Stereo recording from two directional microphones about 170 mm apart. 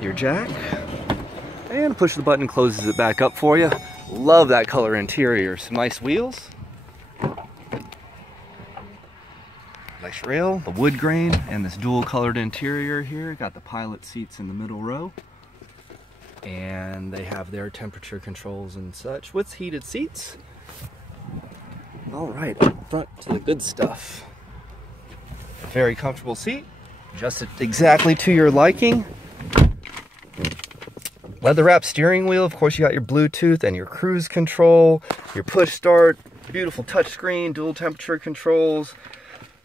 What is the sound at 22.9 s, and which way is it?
Speech, 35° right (ahead or behind).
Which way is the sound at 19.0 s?
Centre (ahead or behind).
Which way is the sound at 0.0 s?
5° left (ahead or behind).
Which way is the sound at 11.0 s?
5° left (ahead or behind).